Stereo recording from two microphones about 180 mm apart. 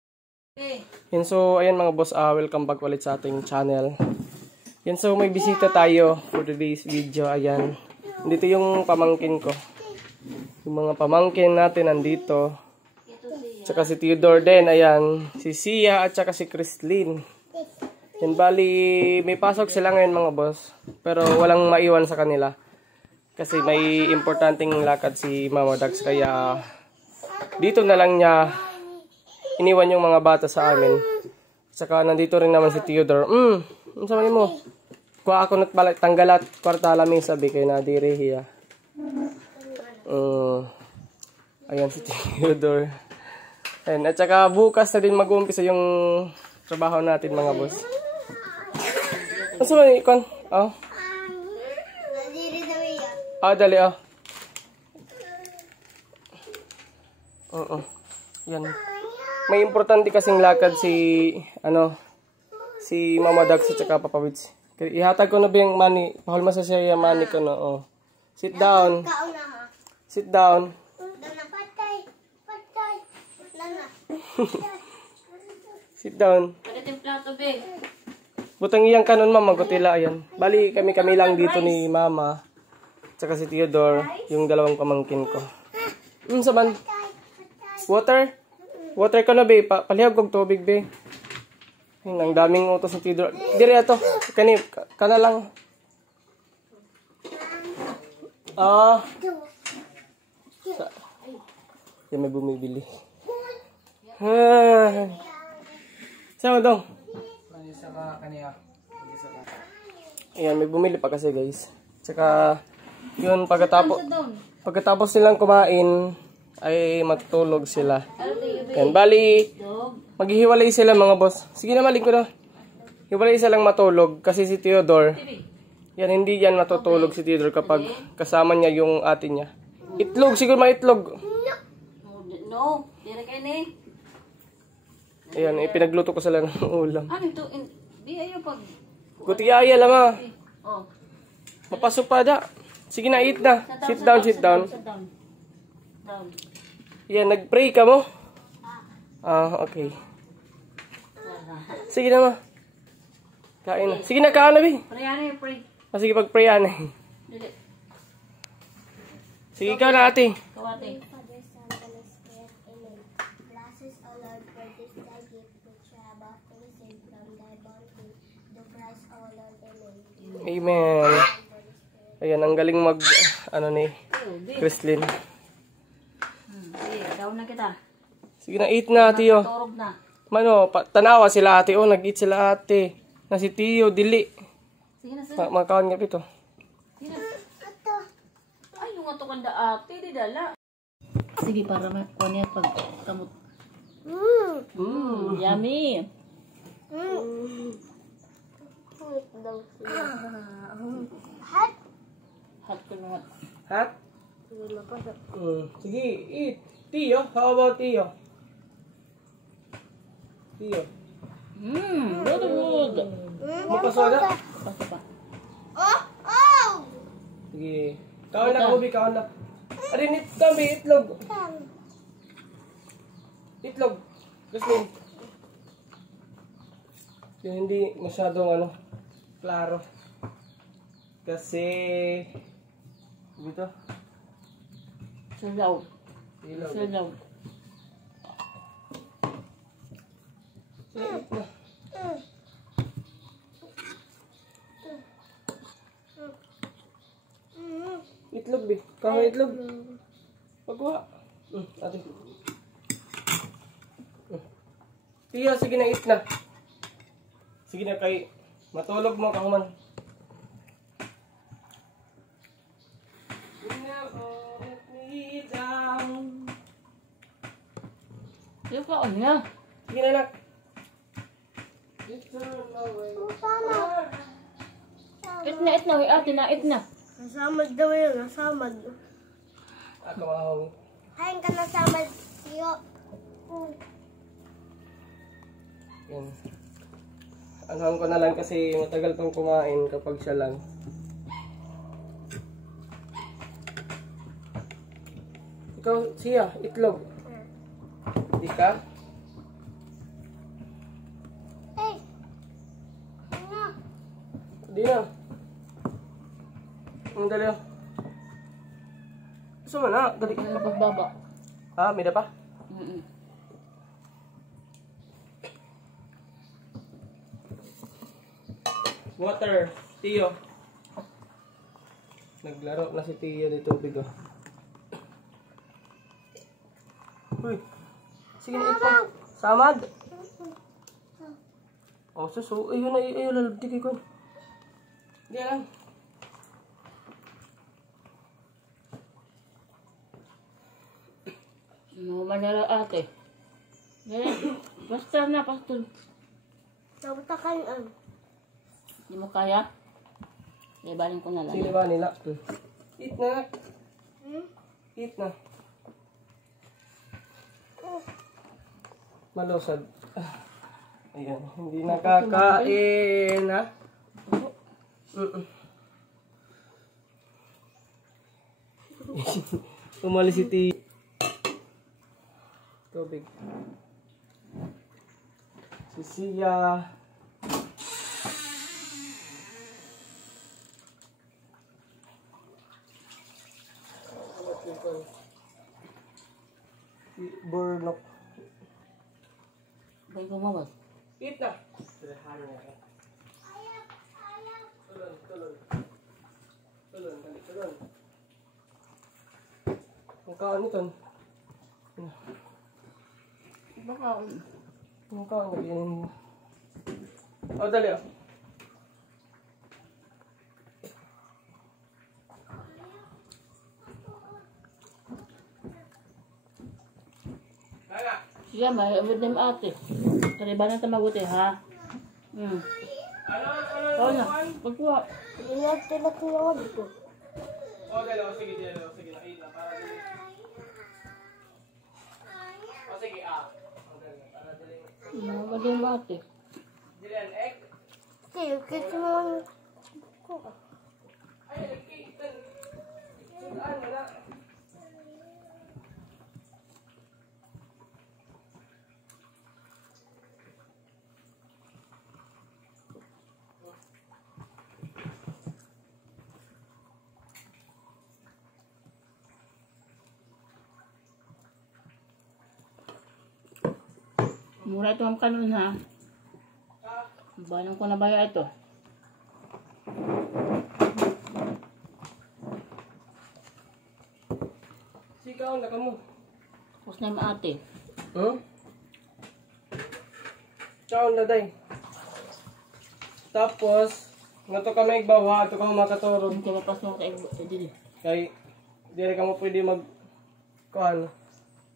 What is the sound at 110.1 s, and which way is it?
Speech, 15° right (ahead or behind).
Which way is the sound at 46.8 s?
10° right (ahead or behind).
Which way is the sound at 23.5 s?
5° right (ahead or behind).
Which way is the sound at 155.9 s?
10° right (ahead or behind).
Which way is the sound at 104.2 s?
10° right (ahead or behind).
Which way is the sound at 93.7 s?
15° right (ahead or behind).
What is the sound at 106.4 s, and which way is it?
Speech, 10° right (ahead or behind).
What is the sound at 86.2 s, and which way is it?
Speech, 20° right (ahead or behind).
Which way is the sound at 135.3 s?
5° right (ahead or behind).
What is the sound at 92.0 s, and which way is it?
A man's voice, 10° right (ahead or behind).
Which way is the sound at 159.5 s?
5° left (ahead or behind).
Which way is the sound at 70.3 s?
20° right (ahead or behind).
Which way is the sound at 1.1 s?
5° right (ahead or behind).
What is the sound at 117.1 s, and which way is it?
Speech, centre (ahead or behind).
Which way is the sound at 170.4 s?
Centre (ahead or behind).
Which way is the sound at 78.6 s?
5° right (ahead or behind).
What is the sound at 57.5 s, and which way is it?
A child's voice, 20° left (ahead or behind).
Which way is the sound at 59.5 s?
5° right (ahead or behind).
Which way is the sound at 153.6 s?
5° right (ahead or behind).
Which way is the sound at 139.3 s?
15° right (ahead or behind).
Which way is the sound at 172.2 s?
5° right (ahead or behind).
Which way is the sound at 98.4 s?
30° right (ahead or behind).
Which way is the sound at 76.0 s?
5° right (ahead or behind).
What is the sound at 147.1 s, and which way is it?
Speech, 10° right (ahead or behind).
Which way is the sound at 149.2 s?
10° right (ahead or behind).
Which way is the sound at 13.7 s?
10° right (ahead or behind).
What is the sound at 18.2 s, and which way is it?
Speech, 10° right (ahead or behind).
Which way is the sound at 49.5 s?
10° right (ahead or behind).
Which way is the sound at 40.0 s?
10° right (ahead or behind).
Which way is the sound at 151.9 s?
10° right (ahead or behind).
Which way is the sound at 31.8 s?
15° right (ahead or behind).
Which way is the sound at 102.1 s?
20° right (ahead or behind).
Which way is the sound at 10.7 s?
Centre (ahead or behind).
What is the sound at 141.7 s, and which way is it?
Speech, 5° right (ahead or behind).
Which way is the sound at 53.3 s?
10° right (ahead or behind).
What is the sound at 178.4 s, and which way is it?
Speech, centre (ahead or behind).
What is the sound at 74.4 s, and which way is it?
A man's voice, 5° right (ahead or behind).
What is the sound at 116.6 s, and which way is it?
Speech, centre (ahead or behind).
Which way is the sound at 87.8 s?
15° right (ahead or behind).